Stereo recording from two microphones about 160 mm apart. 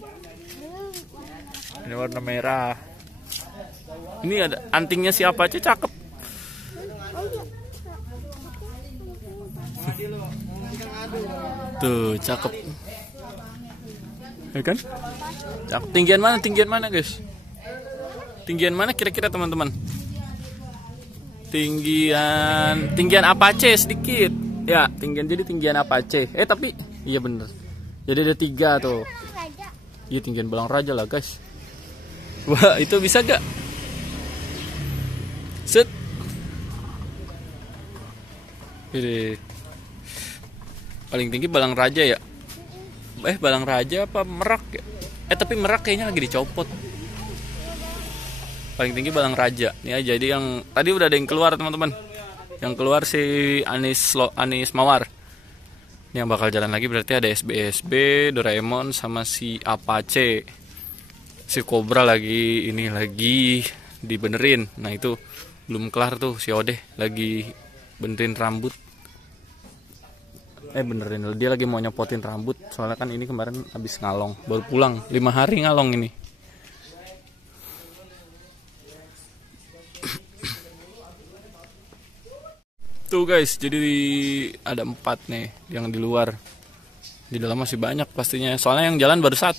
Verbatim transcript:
Ini warna merah. Ini ada antingnya siapa aja cakep. Tuh cakep. Ya kan? Cakep. Tinggian mana? Tinggian mana guys? Tinggian mana kira-kira teman-teman? Tinggian tinggian Apache sedikit. Ya, tinggian jadi tinggian Apache. Eh tapi iya bener. Jadi ada tiga tuh. Iya tinggian belang raja lah guys. Wah itu bisa gak? Set. Ini paling tinggi belang raja ya. Eh belang raja apa merak ya? Eh tapi merak kayaknya lagi dicopot. Paling tinggi belang raja. Nih aja, jadi yang tadi udah ada yang keluar teman-teman. Yang keluar si Anis Lo, Anis Mawar. Ini yang bakal jalan lagi berarti ada S B S B, Doraemon sama si Apache. Si Cobra lagi ini lagi dibenerin. Nah itu belum kelar tuh si Ode lagi benerin rambut. Eh benerin dia lagi mau nyopotin rambut. Soalnya kan ini kemarin habis ngalong, baru pulang lima hari ngalong ini. Tuh guys, jadi ada empat nih yang di luar. Di dalam masih banyak pastinya. Soalnya yang jalan baru satu.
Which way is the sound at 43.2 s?
Centre (ahead or behind).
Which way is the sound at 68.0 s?
15° left (ahead or behind).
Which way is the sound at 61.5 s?
Centre (ahead or behind).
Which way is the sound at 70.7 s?
15° left (ahead or behind).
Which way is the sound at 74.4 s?
35° left (ahead or behind).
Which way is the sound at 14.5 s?
15° right (ahead or behind).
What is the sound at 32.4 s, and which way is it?
Speech, 15° left (ahead or behind).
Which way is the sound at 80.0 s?
Centre (ahead or behind).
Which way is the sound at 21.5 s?
Centre (ahead or behind).